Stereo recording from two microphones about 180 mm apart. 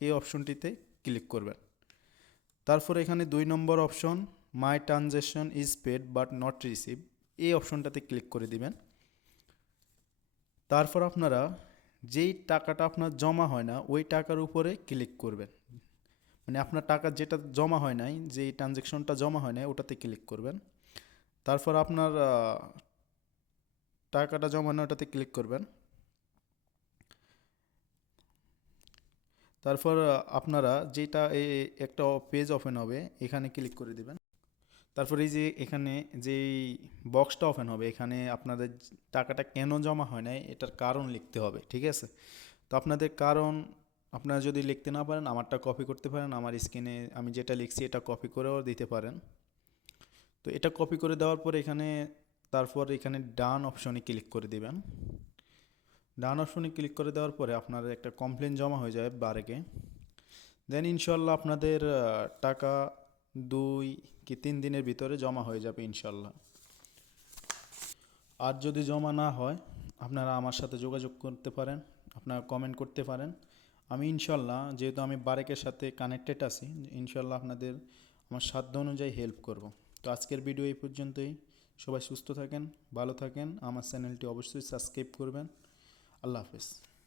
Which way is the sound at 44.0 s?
50° left (ahead or behind).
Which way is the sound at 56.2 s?
40° left (ahead or behind).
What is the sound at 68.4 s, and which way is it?
A man's voice, 30° left (ahead or behind).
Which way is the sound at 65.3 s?
25° left (ahead or behind).